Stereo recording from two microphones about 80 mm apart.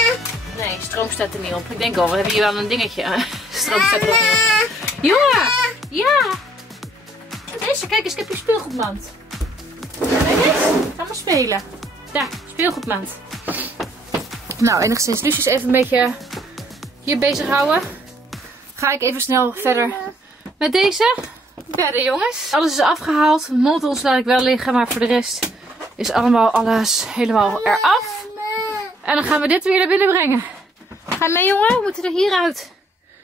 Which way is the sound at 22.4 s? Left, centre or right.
Centre.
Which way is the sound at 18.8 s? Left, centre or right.
Right.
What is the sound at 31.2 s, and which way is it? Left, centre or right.
Speech, left.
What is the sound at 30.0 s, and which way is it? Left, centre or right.
A woman's voice, right.